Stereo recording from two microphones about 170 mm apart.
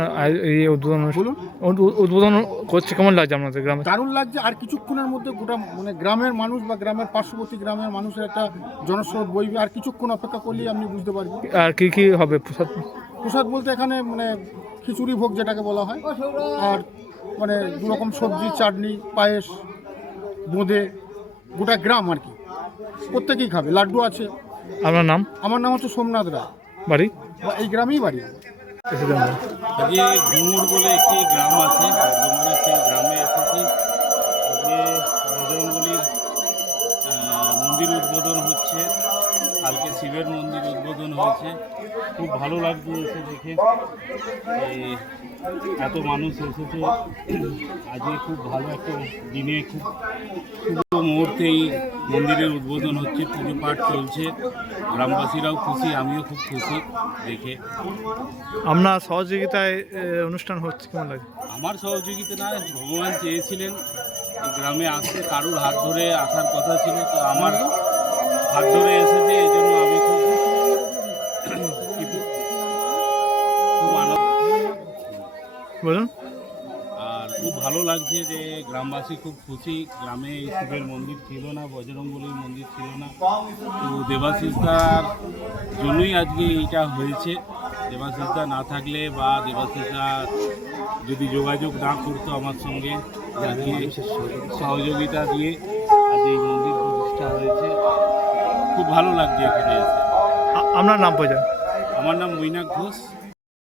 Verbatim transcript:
এই উদ্বোধন উদ্বোধন করছে, কেমন লাগছে আপনাদের গ্রামে? দারুণ লাগছে। আর কিছুক্ষণের মধ্যে গোটা মানে গ্রামের মানুষ বা গ্রামের পার্শ্ববর্তী গ্রামের মানুষের একটা জনস্রোত বইবে। আর কিছুক্ষণ অপেক্ষা করলেই আপনি বুঝতে পারবেন। আর কি কি হবে প্রসাদ? প্রসাদ বলতে এখানে মানে খিচুড়ি ভোগ যেটাকে বলা হয়, আর মানে দু রকম সবজি, চাটনি, পায়েস, বোঁদে, গোটা গ্রাম আর কি প্রত্যেকেই খাবে। লাড্ডু আছে। আপনার নাম? আমার নাম হচ্ছে সোমনাথ রায়। বাড়ি? এই গ্রামেই বাড়ি। ঘুমুর বলে একটি গ্রাম আছে, সেই গ্রামে এসেছি। বজরংবলীর মন্দির উদ্বোধন হচ্ছে, কালকে শিবের মন্দির উদ্বোধন হয়েছে। খুব ভালো লাগছে এসে দেখে, এত মানুষ এসেছে আজকে। খুব ভালো একটা দিনে, খুব শুভ মুহূর্তে এই মন্দিরের উদ্বোধন হচ্ছে, পুজো পাঠ চলছে। গ্রামবাসীরাও খুশি, আমিও খুব খুশি দেখে। আপনার সহযোগিতায় অনুষ্ঠান হচ্ছে, কেমন লাগে? আমার সহযোগিতা নয়, ভগবান চেয়েছিলেন এই গ্রামে আসতে, কারুর হাত ধরে আসার কথা ছিল, তো আমার হাত ধরে এসেছে। এই জন্য আমি খুব খুব আনন্দ বলুন। আর খুব ভালো লাগছে যে গ্রামবাসী খুব খুশি। গ্রামে শিবের মন্দির ছিল না, বজরংবলীর মন্দির ছিল না, তো দেবাশিসদার জন্যই আজকে এইটা হয়েছে। দেবাশিসদা না থাকলে বা দেবাশিসদা যদি যোগাযোগ না করতো আমার সঙ্গে, সহযোগিতা দিয়ে আজ এই মন্দির প্রতিষ্ঠা হয়েছে। খুব ভালো লাগছে এখানে এসে। আপনার নাম পরিচয়? আমার নাম মৈনাক ঘোষ।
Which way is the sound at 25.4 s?
10° left (ahead or behind).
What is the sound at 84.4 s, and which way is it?
A man's voice, centre (ahead or behind).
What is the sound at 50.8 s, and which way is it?
Speech, centre (ahead or behind).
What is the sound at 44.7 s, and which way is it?
Speech, centre (ahead or behind).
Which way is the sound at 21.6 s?
10° left (ahead or behind).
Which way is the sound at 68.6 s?
Centre (ahead or behind).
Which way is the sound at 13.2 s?
10° left (ahead or behind).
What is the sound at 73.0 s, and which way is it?
Music, 35° right (ahead or behind).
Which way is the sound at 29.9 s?
Centre (ahead or behind).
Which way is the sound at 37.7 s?
5° right (ahead or behind).